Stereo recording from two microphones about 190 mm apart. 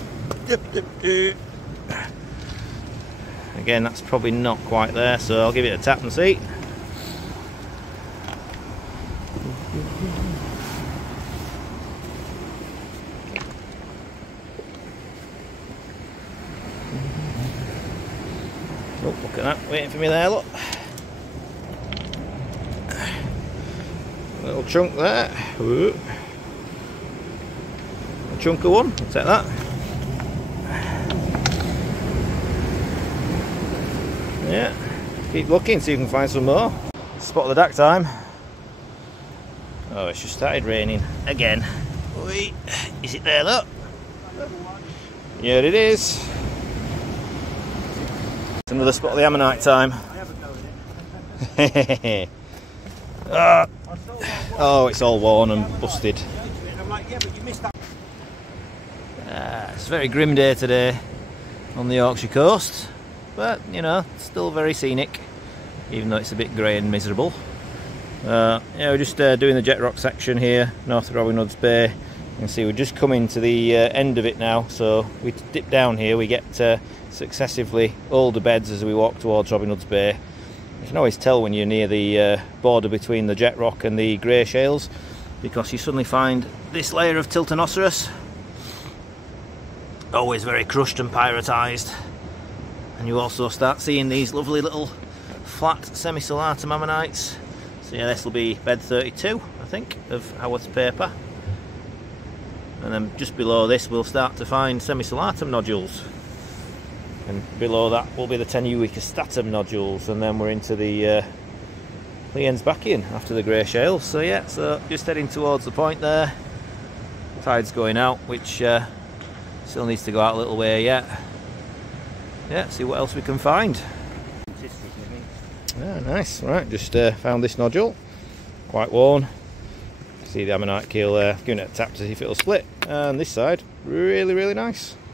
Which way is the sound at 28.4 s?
5° left (ahead or behind).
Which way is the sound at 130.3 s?
5° right (ahead or behind).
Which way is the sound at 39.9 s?
Centre (ahead or behind).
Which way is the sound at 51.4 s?
Centre (ahead or behind).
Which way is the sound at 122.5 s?
5° right (ahead or behind).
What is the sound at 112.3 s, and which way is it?
Speech, 5° right (ahead or behind).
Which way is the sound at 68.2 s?
5° right (ahead or behind).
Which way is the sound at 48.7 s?
15° right (ahead or behind).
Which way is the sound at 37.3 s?
15° right (ahead or behind).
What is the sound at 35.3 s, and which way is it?
Speech, centre (ahead or behind).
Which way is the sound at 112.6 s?
5° right (ahead or behind).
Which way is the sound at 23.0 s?
Centre (ahead or behind).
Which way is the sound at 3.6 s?
5° right (ahead or behind).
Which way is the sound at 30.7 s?
Centre (ahead or behind).